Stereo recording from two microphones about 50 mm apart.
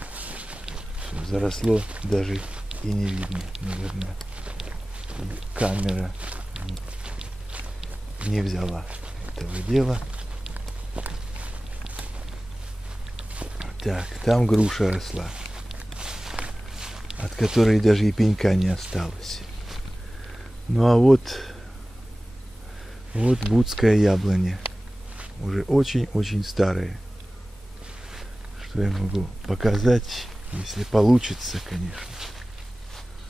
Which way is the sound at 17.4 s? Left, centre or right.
Centre.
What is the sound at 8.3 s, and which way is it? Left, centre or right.
Speech, centre.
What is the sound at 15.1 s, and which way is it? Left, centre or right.
Speech, centre.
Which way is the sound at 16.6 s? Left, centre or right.
Centre.